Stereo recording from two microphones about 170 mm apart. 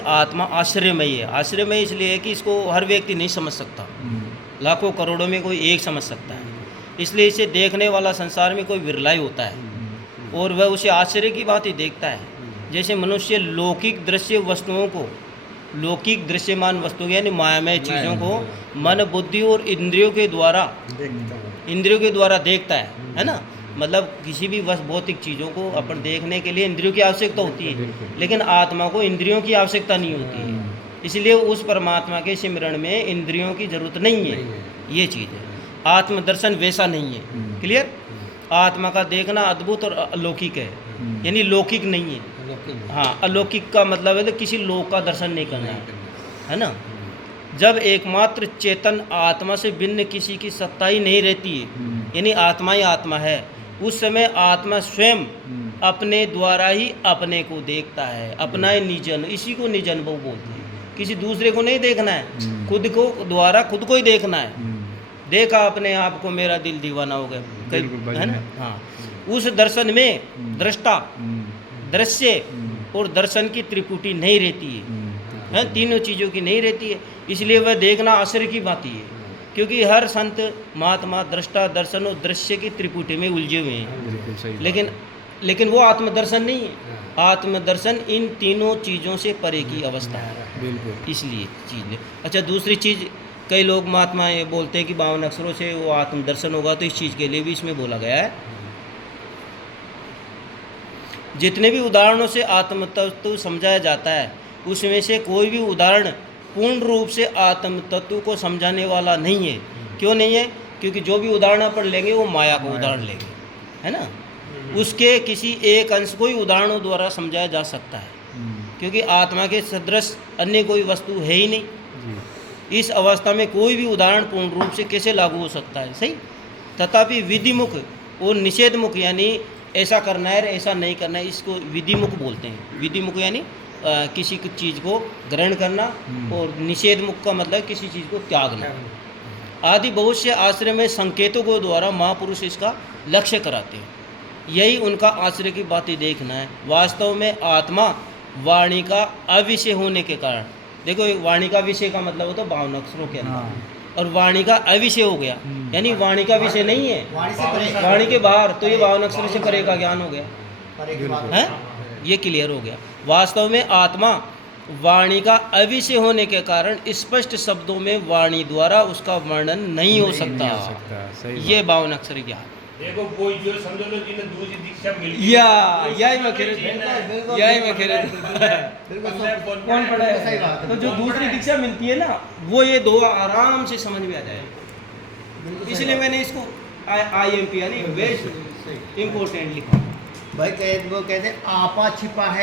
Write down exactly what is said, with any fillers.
आत्मा आश्रयमयी है। आश्रयमयी इसलिए है कि इसको हर व्यक्ति नहीं समझ सकता, लाखों करोड़ों में कोई एक समझ सकता है, इसलिए इसे देखने वाला संसार में कोई विरला ही होता है और वह उसे आश्चर्य की बात ही देखता है। जैसे मनुष्य लौकिक दृश्य वस्तुओं को, लौकिक दृश्यमान वस्तुओं यानी मायामय चीज़ों को मन बुद्धि और इंद्रियों के द्वारा इंद्रियों के द्वारा देखता है, है ना। मतलब किसी भी वस्तु भौतिक चीज़ों को अपन देखने के लिए इंद्रियों की आवश्यकता होती है, लेकिन आत्मा को इंद्रियों की आवश्यकता नहीं होती है, इसलिए उस परमात्मा के सिमरण में इंद्रियों की जरूरत नहीं है। ये चीज़ है, आत्मदर्शन वैसा नहीं है। क्लियर। आत्मा का देखना अद्भुत और अलौकिक है, यानी लौकिक नहीं है। हाँ, अलौकिक का मतलब है तो किसी लोक का दर्शन नहीं करना है, है ना। जब एकमात्र चेतन आत्मा से भिन्न किसी की सत्ता ही नहीं रहती है, यानी आत्मा ही आत्मा है, उस समय आत्मा स्वयं अपने द्वारा ही अपने को देखता है। अपना ही निजन, इसी को निज अनुभव बोलते हैं। किसी दूसरे को नहीं देखना है, खुद को द्वारा खुद को ही देखना है। देखा अपने आप को, मेरा दिल दीवाना हो गया, है ना। हाँ, उस दर्शन में दृष्टा, दृश्य और दर्शन की त्रिपुटी नहीं रहती है, है तीनों चीज़ों की नहीं रहती है, इसलिए वह देखना आश्चर्य की बात ही है। क्योंकि हर संत महात्मा दृष्टा, दर्शन और दृश्य की त्रिपुटी में उलझे हुए हैं, लेकिन लेकिन वो आत्मदर्शन नहीं है। आत्मदर्शन इन तीनों चीज़ों से परे की अवस्था है, बिल्कुल। इसलिए चीज़। अच्छा, दूसरी चीज़, कई लोग महात्मा ये बोलते हैं कि बावन अक्षरों से वो आत्मदर्शन होगा, तो इस चीज़ के लिए भी इसमें बोला गया है, जितने भी उदाहरणों से आत्म तत्व समझाया जाता है उसमें से कोई भी उदाहरण पूर्ण रूप से आत्म तत्व को समझाने वाला नहीं है। क्यों नहीं है? क्योंकि जो भी उदाहरण अपन लेंगे वो माया का उदाहरण लेंगे, है ना। उसके किसी एक अंश को ही उदाहरणों द्वारा समझाया जा सकता है, क्योंकि आत्मा के सदृश अन्य कोई वस्तु है ही नहीं। इस अवस्था में कोई भी उदाहरण पूर्ण रूप से कैसे लागू हो सकता है? सही। तथापि विधिमुख और निषेधमुख, यानी ऐसा करना है ऐसा नहीं करना है, इसको विधिमुख बोलते हैं। विधिमुख यानी आ, किसी चीज़ को ग्रहण करना, और निषेधमुख का मतलब किसी चीज़ को त्यागना आदि बहुत से आश्रय में संकेतों को द्वारा महापुरुष इसका लक्ष्य कराते हैं। यही उनका आश्रय की बात ही देखना है। वास्तव में आत्मा वाणी का अविषय होने के कारण, देखो वाणी का विषय का मतलब होता है बावन अक्षरों के अंदर, और वाणी का अविषय हो गया, यानी वाणी का विषय नहीं है, वाणी के बाहर, तो ये बावन अक्षरों से परे का ज्ञान हो गया, है ये क्लियर हो गया। वास्तव में आत्मा वाणी का अविषय होने के कारण स्पष्ट शब्दों में वाणी द्वारा उसका वर्णन नहीं हो सकता, नहीं हो सकता। ये बावन अक्षर ज्ञान। देखो कोई जो समझ लो जिन्हें दूसरी दीक्षा मिली, या यही मैं कह रहा यही मैं कह रहा कौन पढ़ा है, तो जो दूसरी दीक्षा मिलती है ना, वो ये दो आराम से समझ में आ जाए। इसलिए मैंने इसको आई एम पी यानी वेस्ट इम्पोर्टेंट लिखा। भाई कह वो कहते आपा छिपा है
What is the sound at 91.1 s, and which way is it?
A man's voice, 50° left (ahead or behind).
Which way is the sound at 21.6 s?
50° left (ahead or behind).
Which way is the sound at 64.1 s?
45° left (ahead or behind).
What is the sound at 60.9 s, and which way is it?
A man's voice, 60° left (ahead or behind).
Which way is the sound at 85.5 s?
70° left (ahead or behind).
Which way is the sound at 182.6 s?
90° left.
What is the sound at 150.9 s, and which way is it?
Speech, 60° left (ahead or behind).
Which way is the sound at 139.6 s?
60° left (ahead or behind).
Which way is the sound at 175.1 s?
85° left.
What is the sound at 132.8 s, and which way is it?
A man's voice, 50° left (ahead or behind).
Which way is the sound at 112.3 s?
50° left (ahead or behind).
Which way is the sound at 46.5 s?
50° left (ahead or behind).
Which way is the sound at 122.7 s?
60° left (ahead or behind).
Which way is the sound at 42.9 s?
50° left (ahead or behind).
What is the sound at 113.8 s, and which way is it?
A man's voice, 60° left (ahead or behind).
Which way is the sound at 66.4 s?
40° left (ahead or behind).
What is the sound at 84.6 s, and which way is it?
A man's voice, 60° left (ahead or behind).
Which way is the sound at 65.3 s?
55° left (ahead or behind).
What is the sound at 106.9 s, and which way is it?
A man's voice, 60° left (ahead or behind).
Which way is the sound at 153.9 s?
60° left (ahead or behind).